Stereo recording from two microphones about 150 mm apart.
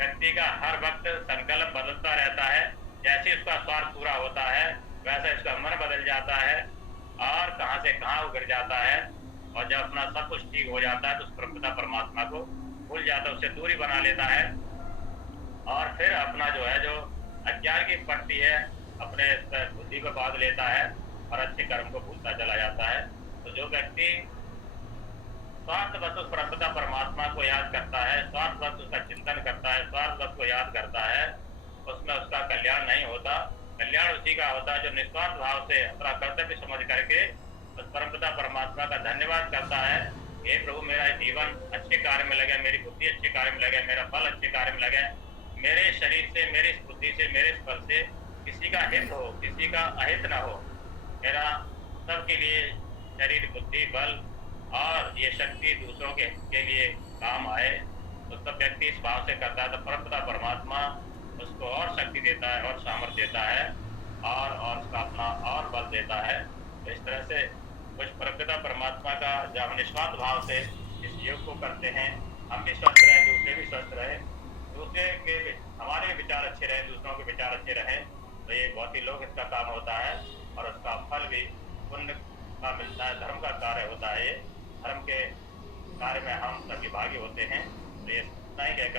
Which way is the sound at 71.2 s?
15° right (ahead or behind).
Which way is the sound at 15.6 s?
15° right (ahead or behind).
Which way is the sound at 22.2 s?
15° right (ahead or behind).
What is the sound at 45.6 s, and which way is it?
Speech, 15° right (ahead or behind).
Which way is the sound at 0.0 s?
15° right (ahead or behind).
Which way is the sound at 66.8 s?
15° right (ahead or behind).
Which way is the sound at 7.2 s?
15° right (ahead or behind).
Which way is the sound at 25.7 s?
10° right (ahead or behind).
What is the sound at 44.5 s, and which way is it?
Telephone, 15° right (ahead or behind).